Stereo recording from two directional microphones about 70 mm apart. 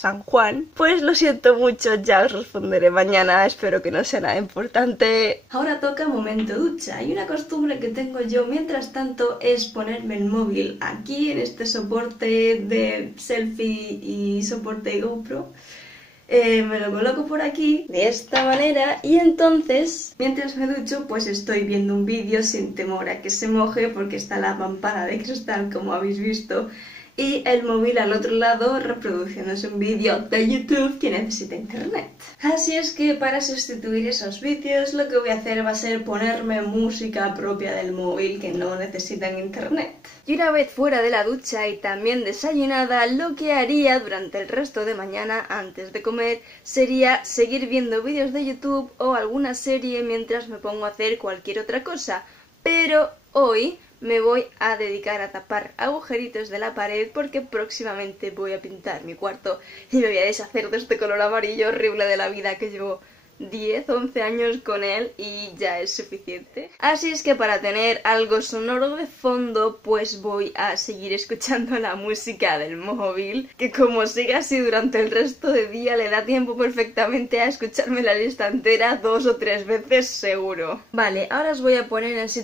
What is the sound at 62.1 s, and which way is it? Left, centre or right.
A man's voice, right.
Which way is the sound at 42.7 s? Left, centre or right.
Right.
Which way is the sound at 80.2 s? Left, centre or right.
Right.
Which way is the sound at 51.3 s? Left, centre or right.
Right.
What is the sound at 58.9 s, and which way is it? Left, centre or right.
Speech, right.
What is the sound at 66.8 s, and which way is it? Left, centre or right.
A man's voice, right.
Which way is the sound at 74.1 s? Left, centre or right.
Right.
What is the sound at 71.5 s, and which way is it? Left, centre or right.
Speech, right.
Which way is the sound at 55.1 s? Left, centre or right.
Centre.